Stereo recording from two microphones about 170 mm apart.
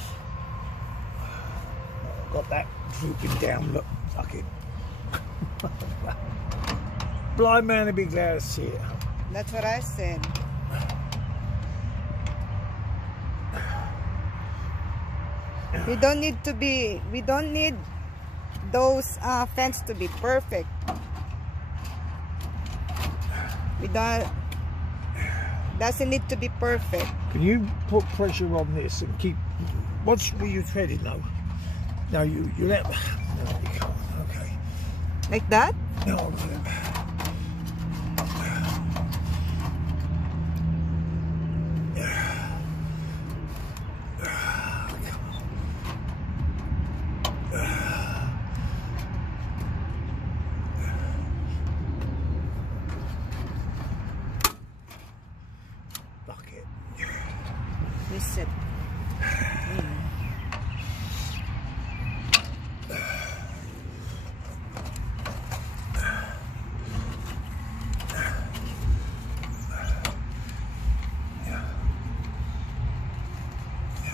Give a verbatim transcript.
Got that drooping down look. Fuck it. Blind man would be glad to see it. That's what I said. We don't need to be, we don't need those uh, fence to be perfect. We don't, doesn't need to be perfect. Can you put pressure on this and keep, watch where you're treading though. No, you, you let, no, you can't, okay. Like that? No, Reset. Mm.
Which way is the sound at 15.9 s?
5° left (ahead or behind).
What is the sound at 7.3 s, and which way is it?
Speech, 65° left (ahead or behind).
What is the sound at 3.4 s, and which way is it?
Speech, 65° left (ahead or behind).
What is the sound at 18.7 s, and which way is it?
Speech, 15° left (ahead or behind).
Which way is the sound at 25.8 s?
5° left (ahead or behind).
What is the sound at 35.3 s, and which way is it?
Speech, centre (ahead or behind).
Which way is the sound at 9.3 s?
5° left (ahead or behind).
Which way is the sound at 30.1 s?
60° left (ahead or behind).